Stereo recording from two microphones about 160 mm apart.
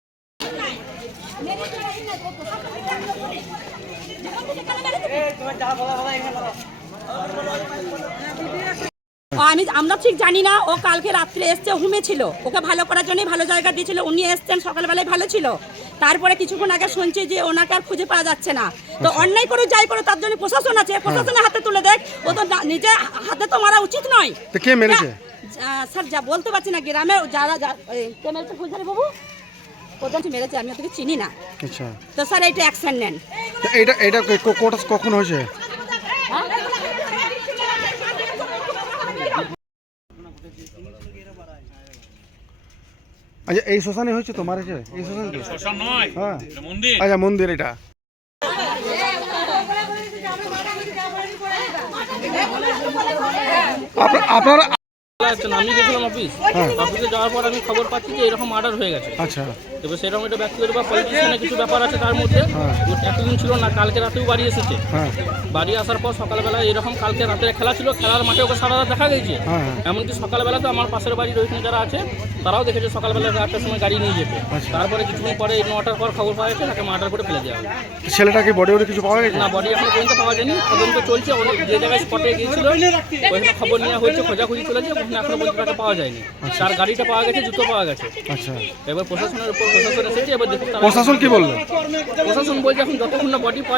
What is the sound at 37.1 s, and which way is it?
Chatter, 30° left (ahead or behind).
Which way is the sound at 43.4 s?
5° right (ahead or behind).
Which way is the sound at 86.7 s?
40° right (ahead or behind).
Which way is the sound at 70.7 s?
40° right (ahead or behind).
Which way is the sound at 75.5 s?
40° right (ahead or behind).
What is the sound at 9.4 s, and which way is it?
A woman's voice, 30° right (ahead or behind).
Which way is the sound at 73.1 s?
35° right (ahead or behind).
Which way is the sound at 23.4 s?
35° right (ahead or behind).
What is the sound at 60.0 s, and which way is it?
Speech, 35° right (ahead or behind).